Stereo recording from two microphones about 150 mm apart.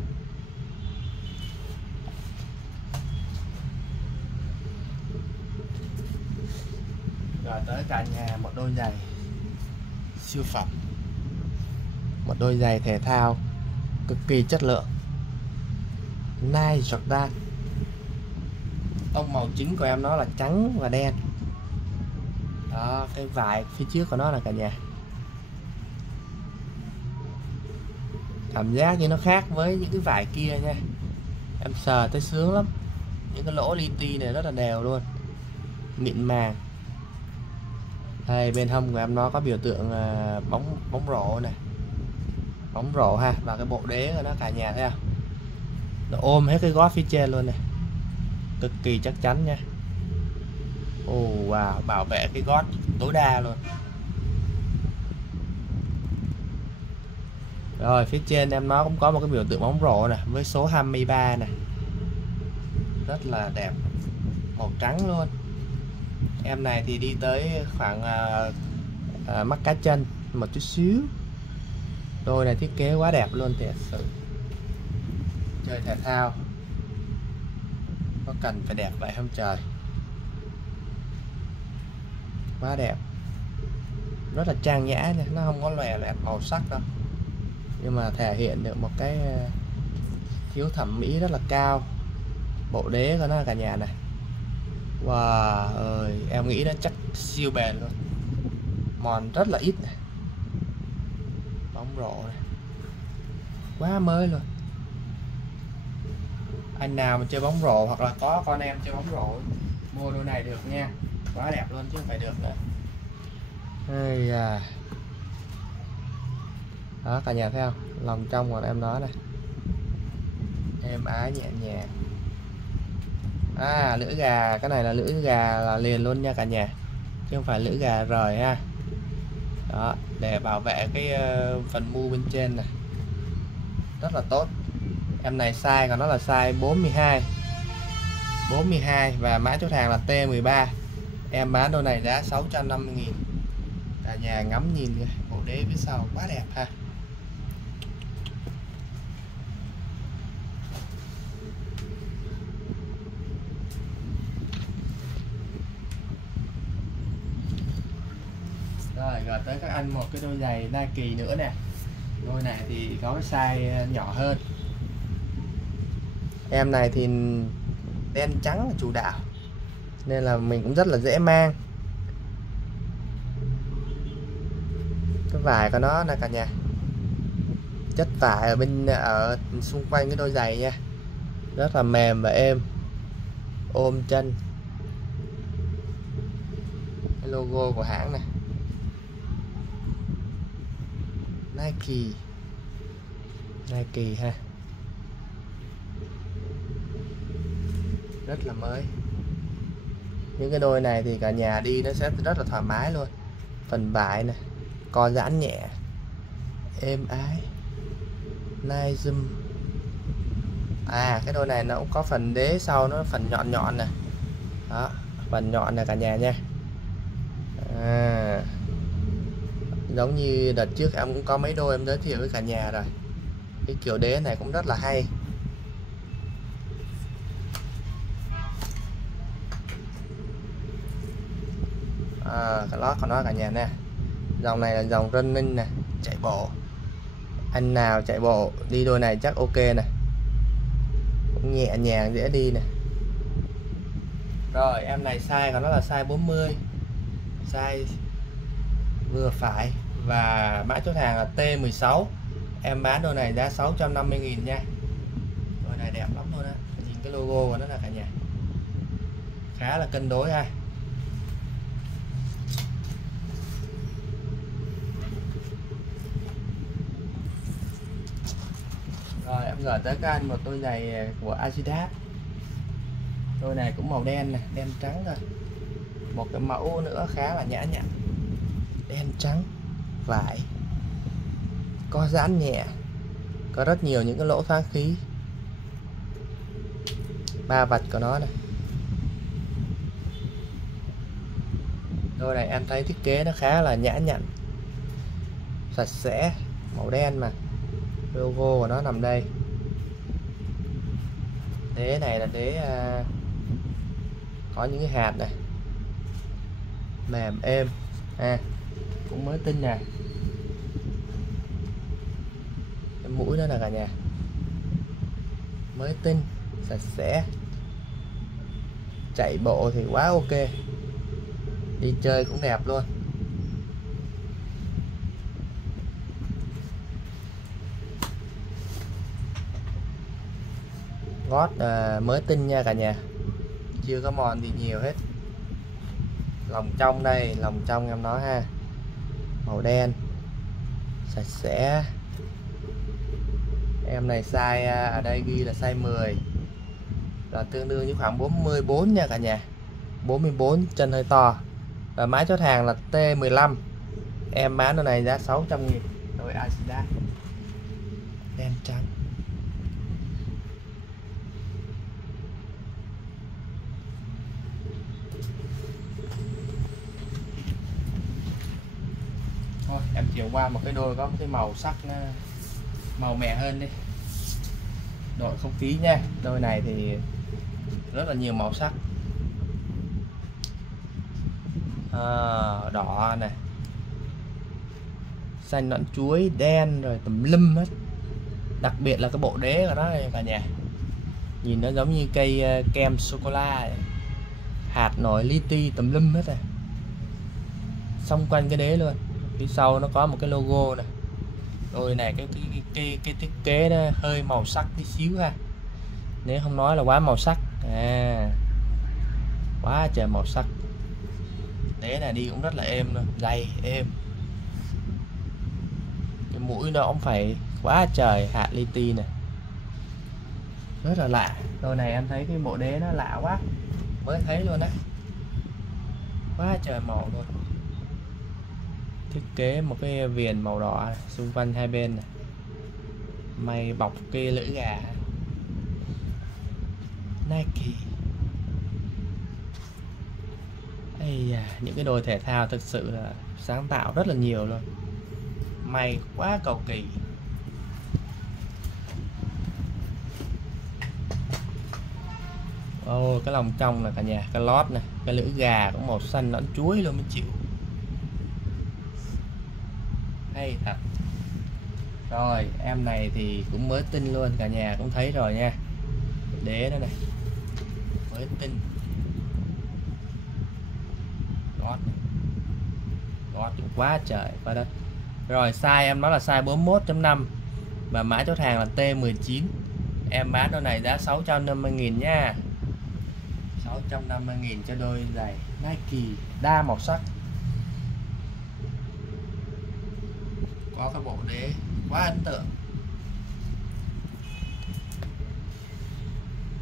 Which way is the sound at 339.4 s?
25° right (ahead or behind).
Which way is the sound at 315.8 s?
35° right (ahead or behind).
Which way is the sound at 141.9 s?
50° right (ahead or behind).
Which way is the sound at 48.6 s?
45° right (ahead or behind).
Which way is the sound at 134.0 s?
30° right (ahead or behind).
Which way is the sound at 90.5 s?
35° right (ahead or behind).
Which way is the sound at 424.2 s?
35° right (ahead or behind).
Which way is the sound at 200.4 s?
25° right (ahead or behind).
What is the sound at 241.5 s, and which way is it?
Speech, 25° right (ahead or behind).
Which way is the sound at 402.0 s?
40° right (ahead or behind).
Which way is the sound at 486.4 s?
30° right (ahead or behind).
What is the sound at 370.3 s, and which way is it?
Speech, 30° right (ahead or behind).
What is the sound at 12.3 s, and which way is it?
Speech, 40° right (ahead or behind).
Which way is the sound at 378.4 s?
35° right (ahead or behind).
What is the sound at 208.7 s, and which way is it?
Speech, 30° right (ahead or behind).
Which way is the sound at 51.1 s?
40° right (ahead or behind).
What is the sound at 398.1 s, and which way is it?
Speech, 40° right (ahead or behind).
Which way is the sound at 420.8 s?
50° right (ahead or behind).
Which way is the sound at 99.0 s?
30° right (ahead or behind).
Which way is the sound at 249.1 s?
55° right (ahead or behind).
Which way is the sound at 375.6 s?
35° right (ahead or behind).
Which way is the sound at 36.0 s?
45° right (ahead or behind).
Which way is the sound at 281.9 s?
25° right (ahead or behind).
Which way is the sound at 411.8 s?
45° right (ahead or behind).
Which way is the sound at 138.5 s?
55° right (ahead or behind).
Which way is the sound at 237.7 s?
25° right (ahead or behind).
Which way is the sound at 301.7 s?
30° right (ahead or behind).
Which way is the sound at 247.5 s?
55° right (ahead or behind).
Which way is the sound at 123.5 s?
35° right (ahead or behind).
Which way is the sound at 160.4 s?
50° right (ahead or behind).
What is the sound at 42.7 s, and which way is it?
Speech, 35° right (ahead or behind).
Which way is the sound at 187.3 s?
25° right (ahead or behind).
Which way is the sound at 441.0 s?
45° right (ahead or behind).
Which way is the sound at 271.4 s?
40° right (ahead or behind).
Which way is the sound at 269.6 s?
30° right (ahead or behind).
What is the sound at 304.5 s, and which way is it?
Speech, 35° right (ahead or behind).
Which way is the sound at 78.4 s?
35° right (ahead or behind).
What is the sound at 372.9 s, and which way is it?
A man's voice, 75° right (ahead or behind).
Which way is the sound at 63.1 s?
45° right (ahead or behind).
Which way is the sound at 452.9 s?
50° right (ahead or behind).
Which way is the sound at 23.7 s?
40° right (ahead or behind).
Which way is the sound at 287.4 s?
30° right (ahead or behind).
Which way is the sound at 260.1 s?
60° right (ahead or behind).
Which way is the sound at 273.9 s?
50° right (ahead or behind).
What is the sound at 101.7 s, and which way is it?
Speech, 40° right (ahead or behind).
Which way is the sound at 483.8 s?
60° right (ahead or behind).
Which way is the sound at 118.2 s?
35° right (ahead or behind).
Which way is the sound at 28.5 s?
40° right (ahead or behind).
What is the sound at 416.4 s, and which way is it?
Speech, 35° right (ahead or behind).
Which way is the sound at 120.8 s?
30° right (ahead or behind).